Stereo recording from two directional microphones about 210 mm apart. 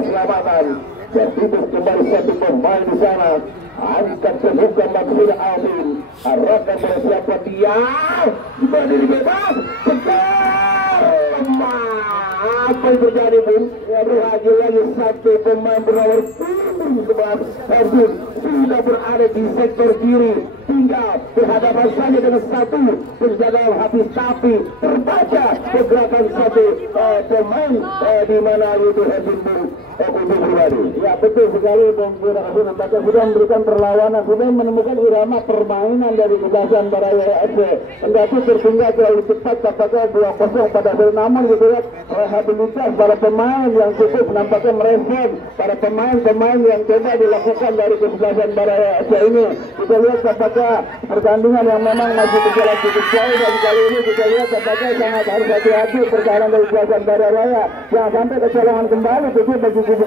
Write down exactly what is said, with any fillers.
Selamatan. Tertibus kembali satu pemain di sana. Angkat terbuka Maksud Alvin. Arahkan bersiapa dia. Berdiri bebas. Bekar. Apa yang terjadi, Bung? Berhasil lagi satu pemain bernomor punggung sebelas. Alvin sudah berada di sektor kiri. Tinggal berhadapan saja dengan satu penjaga habis, tapi terbaca pergerakan satu uh, pemain uh, di mana itu Alvin Bung. Ya betul sekali, Bung. Kita kasih membaca sudah memberikan perlawanan, sudah menemukan irama permainan dari Kejaksaan Baraya F C. Kendati tertinggal terlalu cepat, tampaknya dua kosong pada hari, namun gitu ya, rehabilitas para pemain yang cukup nampaknya merespon para pemain-pemain yang coba dilakukan dari Kejaksaan Baraya F C ini. Kita lihat tampaknya pertandingan yang memang masih berjalan cukup jauh, dan kali ini kita lihat tampaknya sangat harus hati-hati pertahanan dari Kejaksaan Baraya. Jangan sampai kecolongan kembali, itu bagi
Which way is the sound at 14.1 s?
55° left (ahead or behind).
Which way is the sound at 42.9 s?
20° left (ahead or behind).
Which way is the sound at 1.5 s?
45° left (ahead or behind).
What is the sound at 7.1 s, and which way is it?
A man's voice, 50° left (ahead or behind).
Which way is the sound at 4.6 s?
45° left (ahead or behind).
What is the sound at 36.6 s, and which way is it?
Speech, 30° left (ahead or behind).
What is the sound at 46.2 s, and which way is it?
A man's voice, 50° left (ahead or behind).